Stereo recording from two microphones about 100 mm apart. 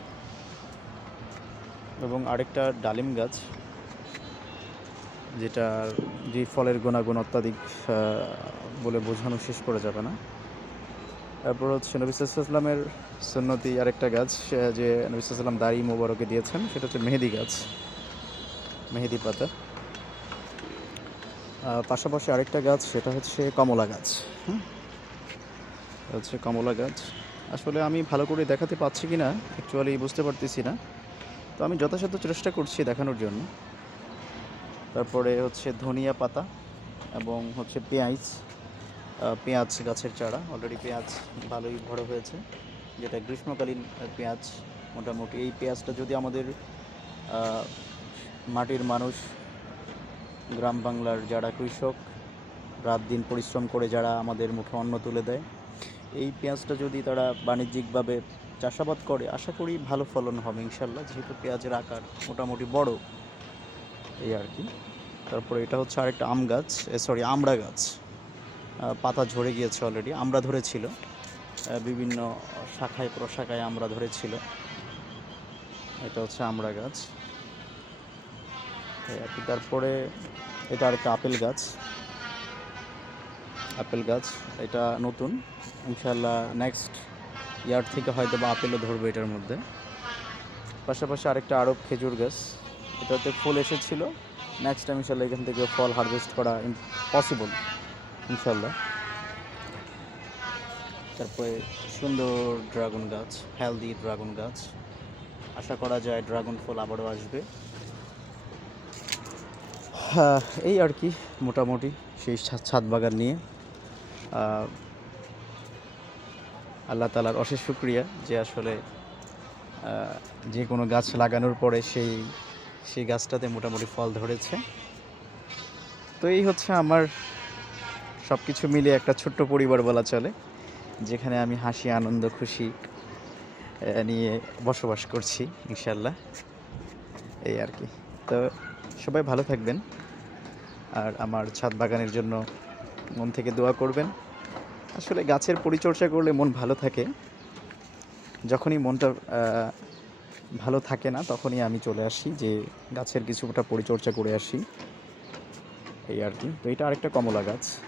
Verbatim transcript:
এবং আরেকটা ডালিম গাছ, যেটা যে ফলের গুণাগুণ অত্যাধিক বলে বোঝানো শেষ করা যাবে না। তারপর হচ্ছে নবী সাল্লাল্লাহু আলাইহি ওয়াসাল্লামের সুন্নতি আরেকটা গাছ যে নবী সাল্লাল্লাহু আলাইহি ওয়াসাল্লাম দাড়ি মোবারকে দিয়েছেন, সেটা হচ্ছে মেহেদি গাছ, মেহেদি পাতা। পাশাপাশি আরেকটা গাছ সেটা হচ্ছে কমলা গাছ। হ্যাঁ, হচ্ছে কমলা গাছ। আসলে আমি ভালো করে দেখাতে পাচ্ছি কি না অ্যাকচুয়ালি বুঝতে পারতেছি না, তো আমি যথাসাধ্য চেষ্টা করছি দেখানোর জন্য। তারপরে হচ্ছে ধনিয়া পাতা এবং হচ্ছে পেঁয়াজ, পেঁয়াজ গাছের চারা। অলরেডি পেঁয়াজ ভালোই বড় হয়েছে, যেটা গ্রীষ্মকালীন পেঁয়াজ। মোটামুটি এই পেঁয়াজটা যদি আমাদের মাটির মানুষ, গ্রাম বাংলার যারা কৃষক রাত দিন পরিশ্রম করে যারা আমাদের মুখে অন্ন তুলে দেয়, এই পেঁয়াজটা যদি তারা বাণিজ্যিকভাবে চাষাবাদ করে, আশা করি ভালো ফলন হবে ইনশাল্লাহ, যেহেতু পেঁয়াজের আকার মোটামুটি বড়, এই আর কি। তারপরে এটা হচ্ছে আরেকটা আম গাছ, সরি আমড়া গাছ। পাতা ঝরে গিয়েছে অলরেডি, আমড়া ধরেছিল, বিভিন্ন শাখায় প্রশাখায় আমড়া ধরেছিল। এটা হচ্ছে আমড়া গাছ আর কি। তারপরে এটা আরেকটা আপেল গাছ, আপেল গাছ এটা নতুন, ইনশাল্লাহ নেক্সট ইয়ার থেকে হয়তো বা আপেলও ধরবে এটার মধ্যে। পাশাপাশি আরেকটা আরব খেজুর গাছ, এটাতে ফুল এসেছিল, নেক্সট টাইম ইনশাল্লাহ এখান থেকে ফল হারভেস্ট করা পসিবল ইনশাল্লাহ। তারপরে সুন্দর ড্রাগন গাছ, হেলদি ড্রাগন গাছ, আশা করা যায় ড্রাগন ফল আবারও আসবে। হ্যাঁ, এই আর কি মোটামুটি সেই ছাদ বাগান নিয়ে। আল্লাহ তাআলার অশেষ শুকরিয়া যে আসলে যে কোনো গাছ লাগানোর পরে সেই সেই গাছটাতে মোটামুটি ফল ধরেছে। তো এই হচ্ছে আমার সব কিছু মিলিয়ে একটা ছোট্ট পরিবার বলা চলে, যেখানে আমি হাসি আনন্দ খুশি নিয়ে বসবাস করছি ইনশাল্লাহ, এই আর কি। তো সবাই ভালো থাকবেন, আর আমার ছাদ বাগানের জন্য মন থেকে দোয়া করবেন। আসলে গাছের পরিচর্যা করলে মন ভালো থাকে, যখনই মনটা ভালো থাকে না তখনই আমি চলে আসি যে গাছের কিছুটা পরিচর্যা করে আসি, এই আর কি। তো এটা আরেকটা কমলা গাছ।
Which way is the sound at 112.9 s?
25° left (ahead or behind).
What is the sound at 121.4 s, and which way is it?
Speech, 25° left (ahead or behind).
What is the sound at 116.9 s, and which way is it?
Speech, 5° left (ahead or behind).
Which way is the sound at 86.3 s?
15° left (ahead or behind).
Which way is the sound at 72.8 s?
10° right (ahead or behind).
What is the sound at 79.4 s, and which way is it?
Speech, 5° left (ahead or behind).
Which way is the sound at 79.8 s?
25° left (ahead or behind).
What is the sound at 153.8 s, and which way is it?
Speech, 40° left (ahead or behind).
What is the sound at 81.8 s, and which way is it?
Music, 10° left (ahead or behind).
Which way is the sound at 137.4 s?
Centre (ahead or behind).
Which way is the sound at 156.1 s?
20° left (ahead or behind).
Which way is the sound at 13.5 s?
10° left (ahead or behind).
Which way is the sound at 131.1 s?
5° left (ahead or behind).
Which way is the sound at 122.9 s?
5° left (ahead or behind).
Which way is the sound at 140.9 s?
10° left (ahead or behind).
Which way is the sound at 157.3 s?
20° left (ahead or behind).